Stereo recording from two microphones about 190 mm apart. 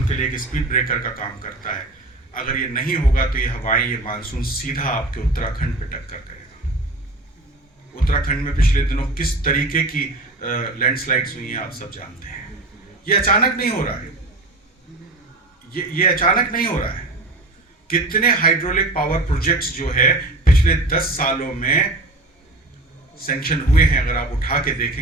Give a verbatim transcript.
के लिए एक स्पीड ब्रेकर का काम करता है। अगर ये नहीं होगा तो ये हवाएं, ये मानसून सीधा आपके उत्तराखंड पे टक्कर करेगा। उत्तराखंड में पिछले दिनों किस तरीके की लैंडस्लाइड्स हुई हैं आप सब जानते हैं। ये अचानक नहीं हो रहा है, ये ये अचानक नहीं हो रहा है। कितने हाइड्रोलिक पावर प्रोजेक्ट्स जो है पिछले दस सालों में सैंक्शन हुए हैं, अगर आप उठा के देखें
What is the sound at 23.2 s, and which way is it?
A man's voice, 50° left (ahead or behind).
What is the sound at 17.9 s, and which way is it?
A man's voice, 50° left (ahead or behind).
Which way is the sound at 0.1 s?
40° left (ahead or behind).